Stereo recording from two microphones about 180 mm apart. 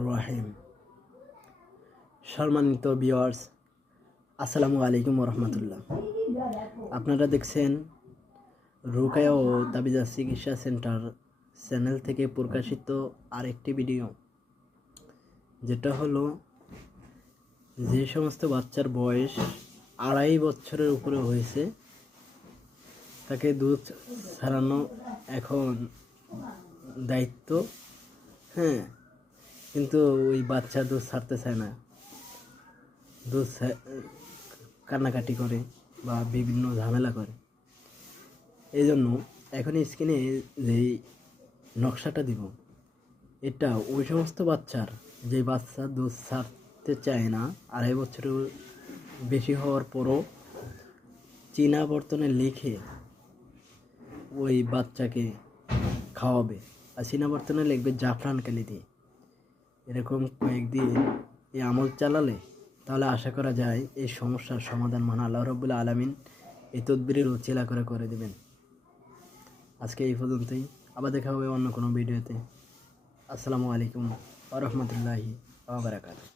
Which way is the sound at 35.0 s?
5° left (ahead or behind).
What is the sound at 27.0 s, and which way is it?
Speech, 10° left (ahead or behind).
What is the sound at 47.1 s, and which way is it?
Speech, 10° left (ahead or behind).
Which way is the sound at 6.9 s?
10° left (ahead or behind).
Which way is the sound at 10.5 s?
Centre (ahead or behind).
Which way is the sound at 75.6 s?
10° right (ahead or behind).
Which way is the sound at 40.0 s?
5° right (ahead or behind).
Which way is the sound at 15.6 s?
10° left (ahead or behind).